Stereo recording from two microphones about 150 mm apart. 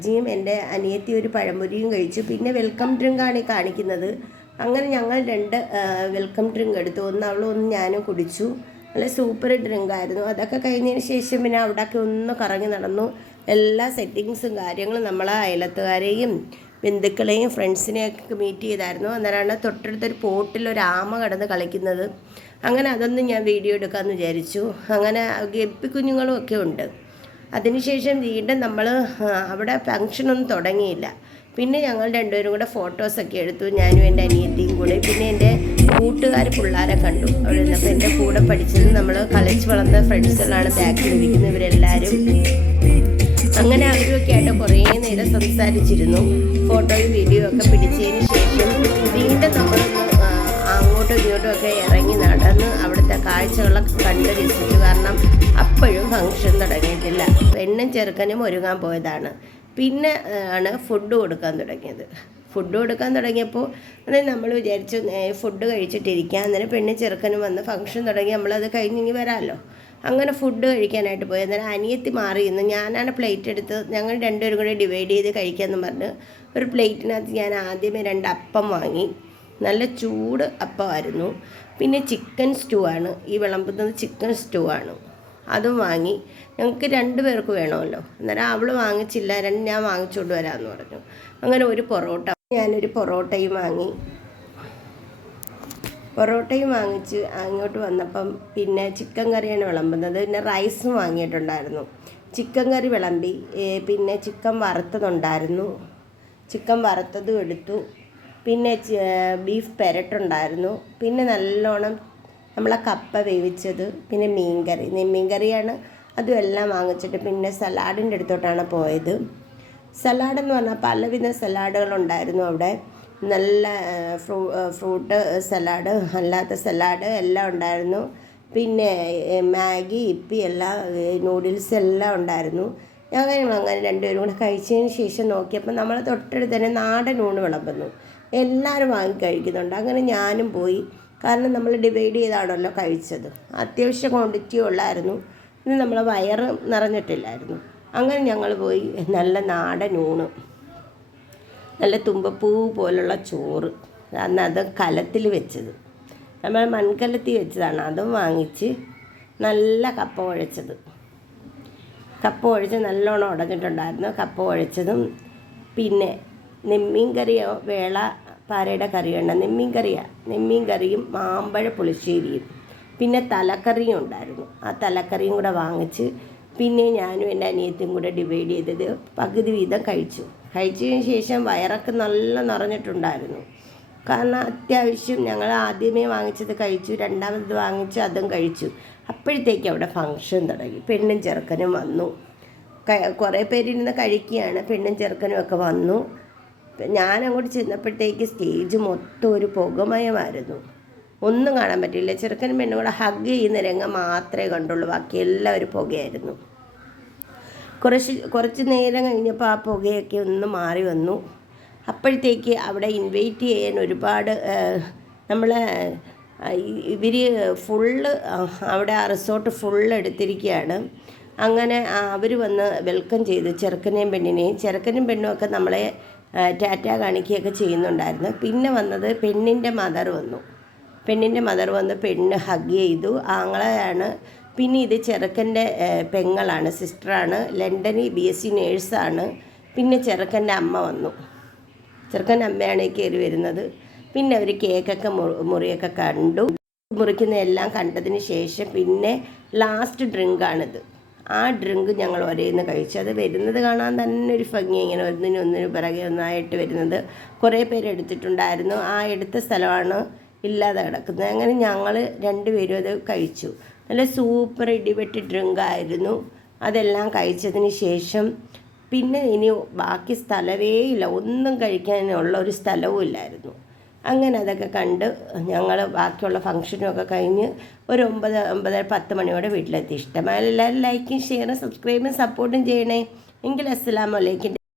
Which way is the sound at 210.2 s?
Centre (ahead or behind).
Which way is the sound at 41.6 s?
10° left (ahead or behind).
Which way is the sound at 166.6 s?
10° left (ahead or behind).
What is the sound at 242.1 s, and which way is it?
A woman's voice, 5° left (ahead or behind).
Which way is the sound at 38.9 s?
5° left (ahead or behind).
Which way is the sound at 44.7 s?
Centre (ahead or behind).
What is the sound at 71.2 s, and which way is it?
Speech, 5° left (ahead or behind).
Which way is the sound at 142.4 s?
20° left (ahead or behind).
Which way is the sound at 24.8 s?
Centre (ahead or behind).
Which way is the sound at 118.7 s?
20° left (ahead or behind).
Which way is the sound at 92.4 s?
20° left (ahead or behind).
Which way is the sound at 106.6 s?
20° left (ahead or behind).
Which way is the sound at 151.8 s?
5° left (ahead or behind).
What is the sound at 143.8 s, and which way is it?
Speech, 10° left (ahead or behind).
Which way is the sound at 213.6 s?
5° left (ahead or behind).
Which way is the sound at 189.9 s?
10° left (ahead or behind).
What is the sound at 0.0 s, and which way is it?
A woman's voice, 20° left (ahead or behind).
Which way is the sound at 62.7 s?
5° left (ahead or behind).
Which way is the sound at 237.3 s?
5° left (ahead or behind).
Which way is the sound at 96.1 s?
20° left (ahead or behind).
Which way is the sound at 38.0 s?
10° right (ahead or behind).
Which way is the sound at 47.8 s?
5° left (ahead or behind).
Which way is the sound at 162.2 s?
10° left (ahead or behind).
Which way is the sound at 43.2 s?
5° left (ahead or behind).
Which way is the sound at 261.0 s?
15° left (ahead or behind).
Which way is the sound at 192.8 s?
20° left (ahead or behind).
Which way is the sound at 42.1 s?
15° right (ahead or behind).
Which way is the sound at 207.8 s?
10° left (ahead or behind).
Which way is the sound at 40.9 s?
15° right (ahead or behind).